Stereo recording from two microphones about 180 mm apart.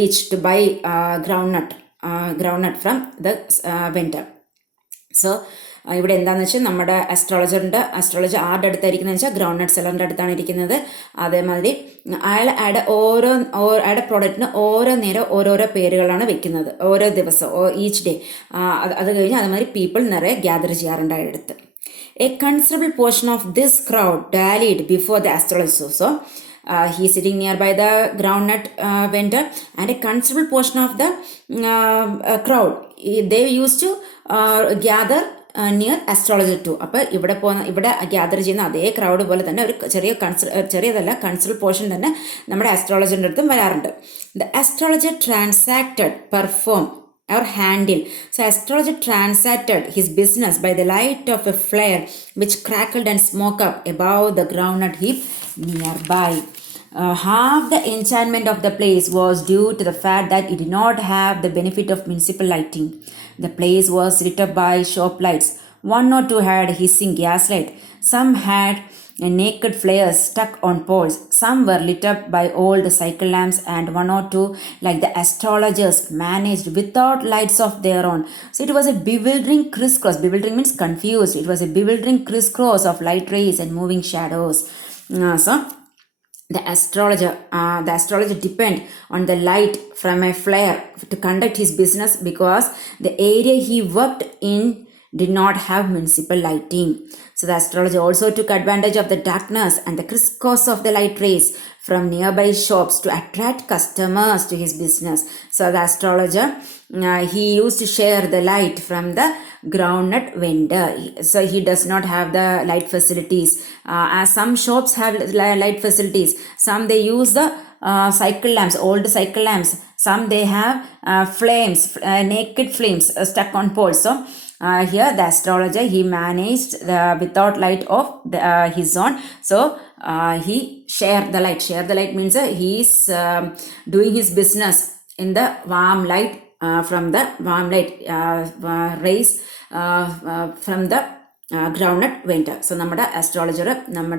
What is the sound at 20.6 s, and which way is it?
Speech, 25° right (ahead or behind).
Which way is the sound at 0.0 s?
20° right (ahead or behind).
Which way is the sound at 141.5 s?
30° right (ahead or behind).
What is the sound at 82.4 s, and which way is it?
Speech, 20° right (ahead or behind).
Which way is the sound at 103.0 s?
20° right (ahead or behind).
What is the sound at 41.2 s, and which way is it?
A woman's voice, 20° right (ahead or behind).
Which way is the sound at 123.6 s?
20° right (ahead or behind).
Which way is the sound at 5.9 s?
25° right (ahead or behind).